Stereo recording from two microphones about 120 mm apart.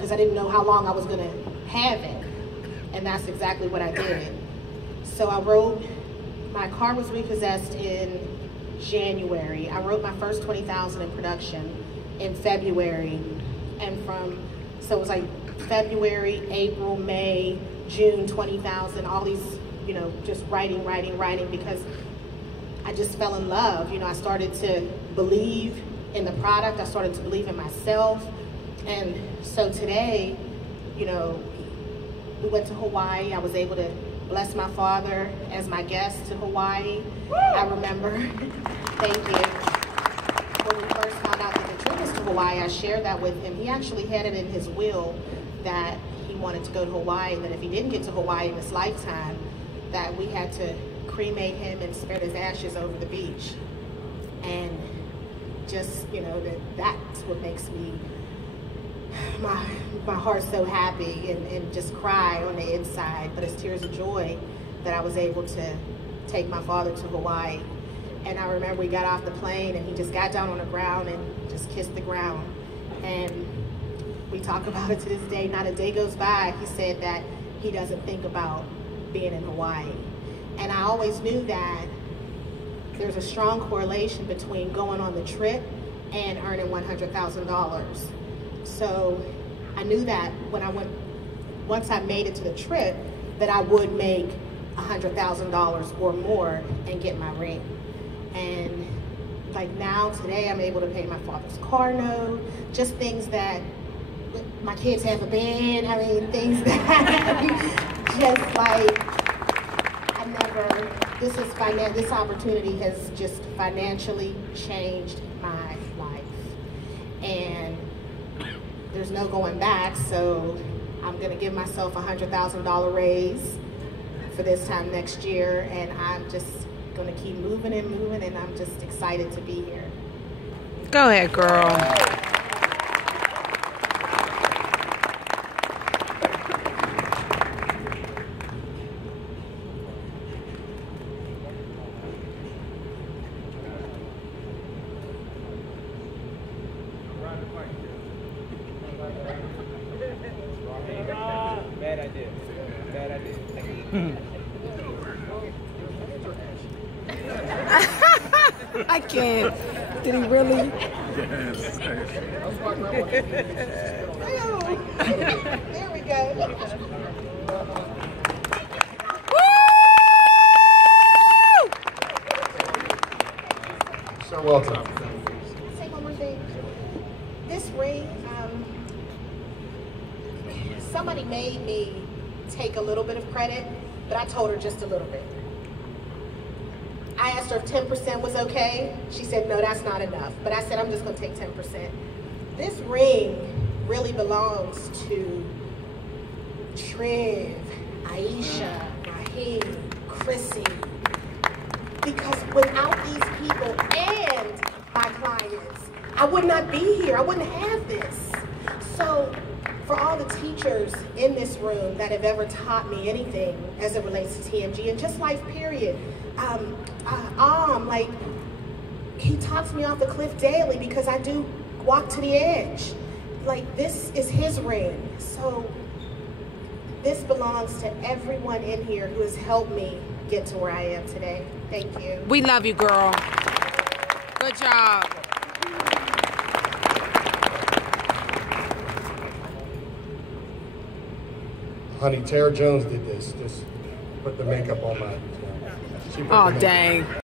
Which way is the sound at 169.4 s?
45° left (ahead or behind).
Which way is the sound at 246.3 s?
45° left (ahead or behind).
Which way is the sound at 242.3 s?
50° right (ahead or behind).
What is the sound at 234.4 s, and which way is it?
Speech, 45° left (ahead or behind).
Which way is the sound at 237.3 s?
5° left (ahead or behind).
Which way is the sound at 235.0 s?
5° left (ahead or behind).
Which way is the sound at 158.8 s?
40° left (ahead or behind).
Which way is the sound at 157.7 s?
25° left (ahead or behind).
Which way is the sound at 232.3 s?
45° left (ahead or behind).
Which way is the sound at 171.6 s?
Centre (ahead or behind).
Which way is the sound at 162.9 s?
25° left (ahead or behind).